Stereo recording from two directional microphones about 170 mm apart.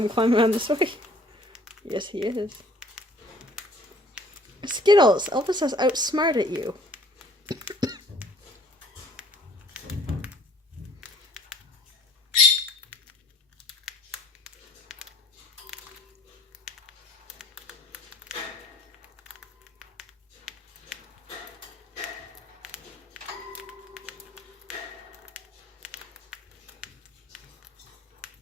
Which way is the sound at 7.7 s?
25° right (ahead or behind).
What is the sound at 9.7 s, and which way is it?
Tap, 5° right (ahead or behind).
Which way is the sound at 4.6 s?
25° right (ahead or behind).